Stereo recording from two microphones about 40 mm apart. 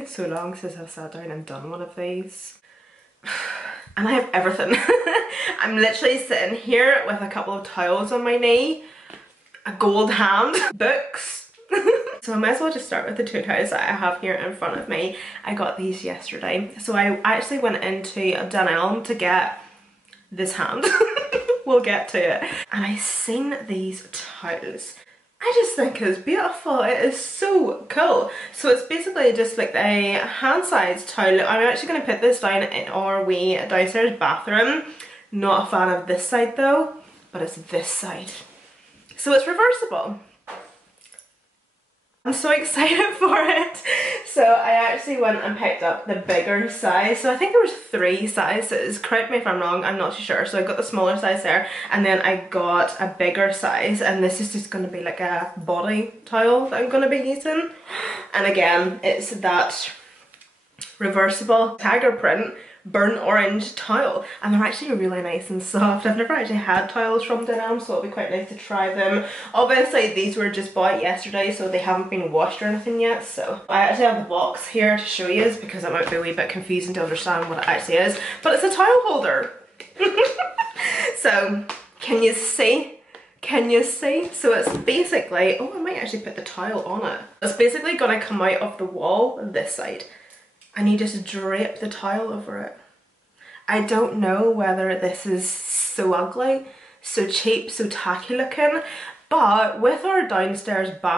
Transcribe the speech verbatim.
It's so long since I've sat down and done one of these. And I have everything. I'm literally sitting here with a couple of towels on my knee, a gold hand, books. So I might as well just start with the two towels that I have here in front of me. I got these yesterday. So I actually went into Dunelm to get this hand. We'll get to it. And I seen these towels. I just think it's beautiful. It is so cool. So it's basically just like a hand-sized towel. I'm actually going to put this down in our wee downstairs bathroom. Not a fan of this side though, but it's this side. So it's reversible. I'm so excited for it. So I actually went and picked up the bigger size. So I think there was three sizes. Correct me if I'm wrong, I'm not too sure. So I got the smaller size there, and then I got a bigger size, and this is just going to be like a body towel that I'm going to be using. And again, it's that reversible tiger print burnt orange towel, and they're actually really nice and soft. I've never actually had towels from Dunelm, so it'll be quite nice to try them. Obviously these were just bought yesterday, so they haven't been washed or anything yet. So I actually have the box here to show you because it might be a wee bit confusing to understand what it actually is, but it's a towel holder. So can you see? Can you see? So it's basically, oh, I might actually put the towel on it. It's basically gonna come out of the wall on this side, and you just drape the towel over it. I don't know whether this is so ugly, so cheap, so tacky looking, but with our downstairs bathroom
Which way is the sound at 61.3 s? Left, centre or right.
Centre.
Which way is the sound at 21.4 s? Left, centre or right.
Centre.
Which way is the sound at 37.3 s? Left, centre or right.
Centre.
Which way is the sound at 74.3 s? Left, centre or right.
Right.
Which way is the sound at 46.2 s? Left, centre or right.
Left.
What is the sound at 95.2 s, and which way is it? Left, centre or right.
A woman's voice, centre.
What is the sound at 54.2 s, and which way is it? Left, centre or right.
A woman's voice, centre.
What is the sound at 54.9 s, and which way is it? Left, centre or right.
A woman's voice, centre.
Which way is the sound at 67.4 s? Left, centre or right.
Centre.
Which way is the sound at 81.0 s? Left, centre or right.
Centre.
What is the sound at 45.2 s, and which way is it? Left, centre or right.
A woman's voice, centre.